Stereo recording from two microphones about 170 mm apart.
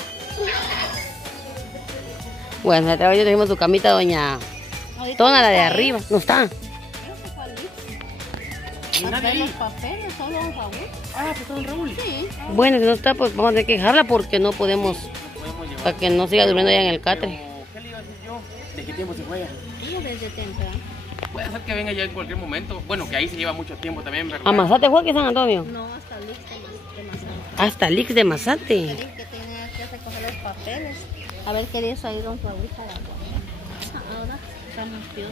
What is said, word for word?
Bueno, hasta hoy tenemos su camita, doña Tona, la de arriba. No está. Los papeles, solo don Raúl. Ah, pues don Raúl. Sí. Bueno, si no está, pues vamos a tener que dejarla porque no podemos, sí, podemos para que no siga durmiendo allá en el catre. ¿Qué le iba a decir yo? ¿De qué tiempo se fue? Desde temprano. Puede ser que venga ya en cualquier momento. Bueno, que ahí se lleva mucho tiempo también, ¿verdad? ¿A Mazate fue aquí San Antonio? No, hasta Lix de Mazate. ¿Hasta Lix de Mazate? Que tenía que recoger los papeles. A ver qué día salió don Raúl para ahora. Estamos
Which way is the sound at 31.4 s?
30° left (ahead or behind).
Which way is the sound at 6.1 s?
20° left (ahead or behind).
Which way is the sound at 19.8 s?
70° left (ahead or behind).